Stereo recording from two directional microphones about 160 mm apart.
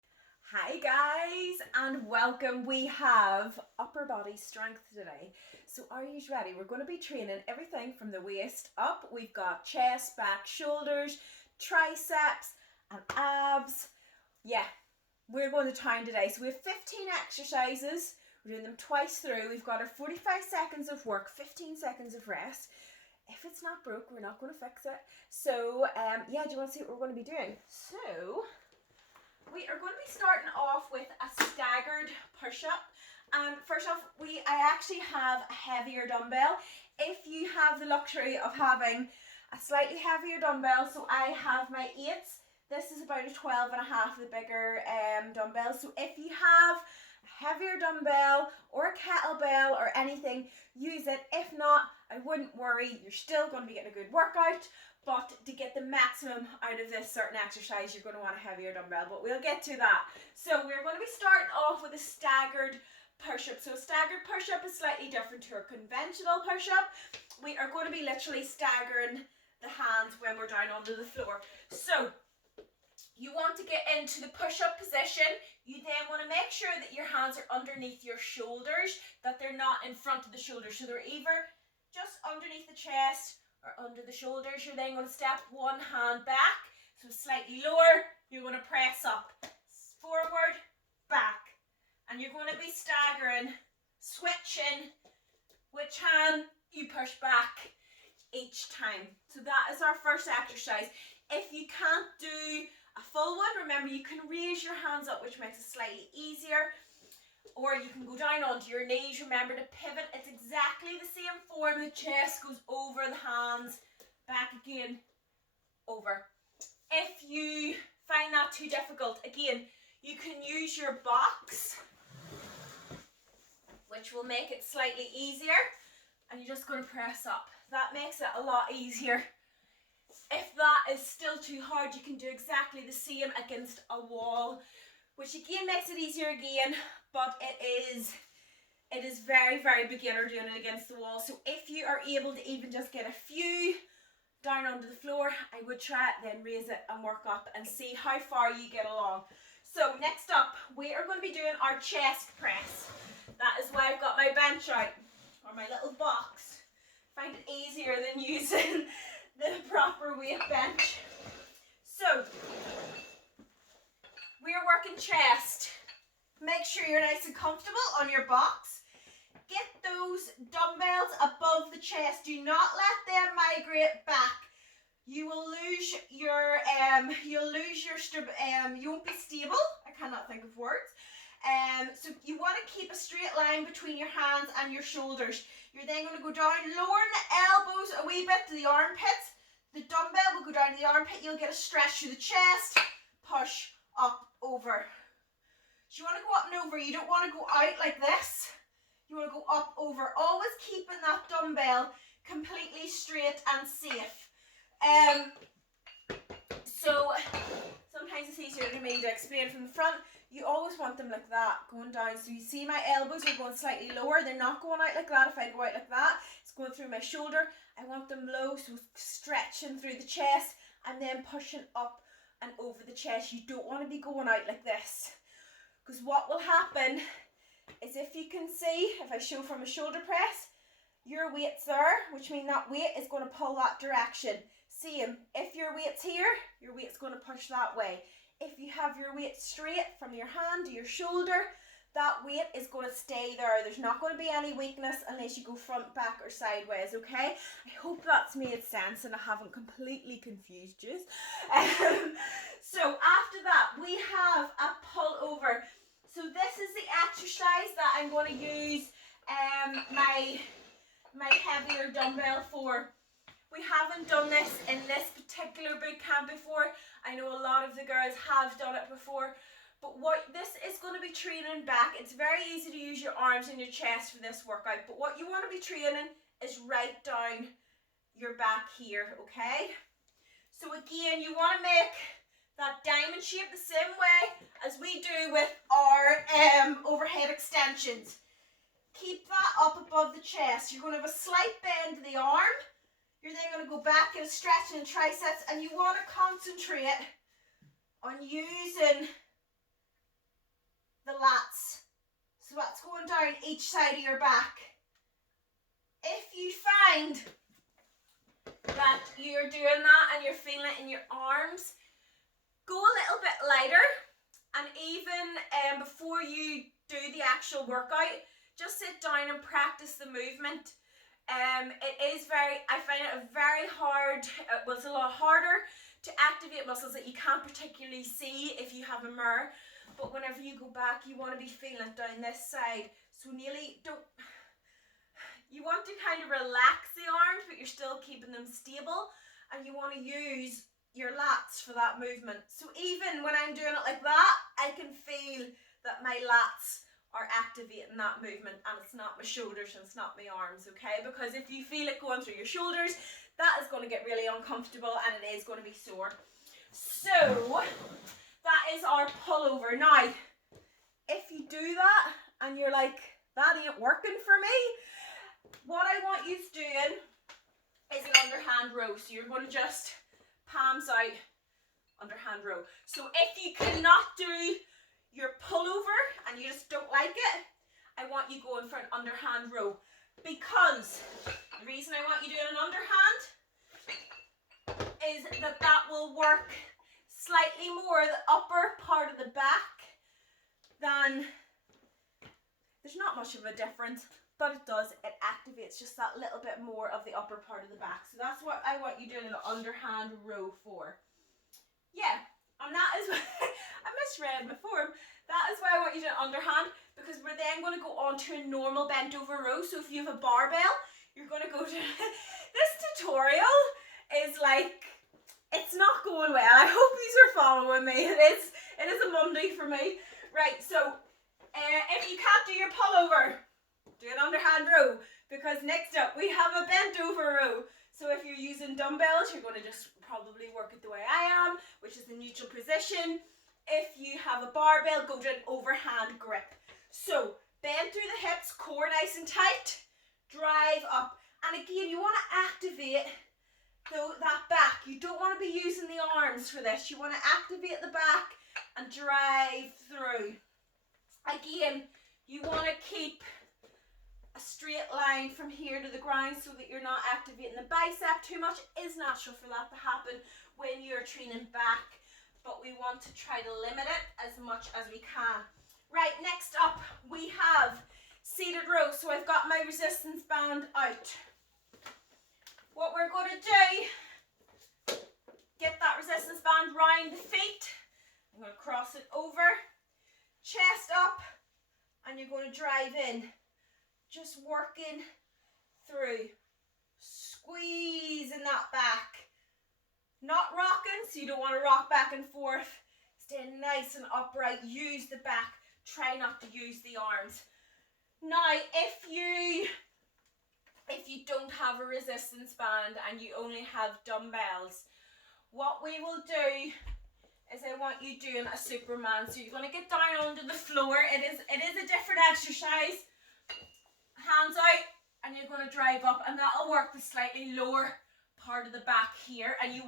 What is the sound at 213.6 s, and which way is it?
A woman's voice, 15° right (ahead or behind).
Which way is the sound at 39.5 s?
15° right (ahead or behind).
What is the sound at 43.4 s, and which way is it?
A woman's voice, 10° right (ahead or behind).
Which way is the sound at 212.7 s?
15° right (ahead or behind).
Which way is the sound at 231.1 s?
15° right (ahead or behind).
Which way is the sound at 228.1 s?
15° right (ahead or behind).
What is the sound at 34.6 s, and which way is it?
A woman's voice, 10° right (ahead or behind).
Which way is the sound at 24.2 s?
20° right (ahead or behind).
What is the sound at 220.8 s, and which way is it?
A woman's voice, 15° right (ahead or behind).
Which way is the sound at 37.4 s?
15° right (ahead or behind).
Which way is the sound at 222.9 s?
15° right (ahead or behind).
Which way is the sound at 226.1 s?
15° right (ahead or behind).